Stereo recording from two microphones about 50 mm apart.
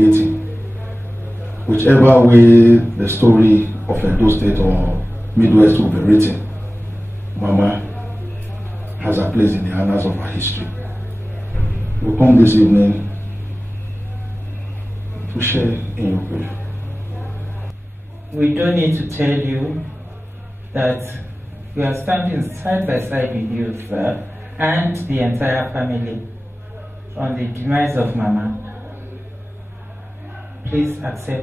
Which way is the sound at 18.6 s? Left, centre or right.
Right.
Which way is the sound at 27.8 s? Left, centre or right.
Right.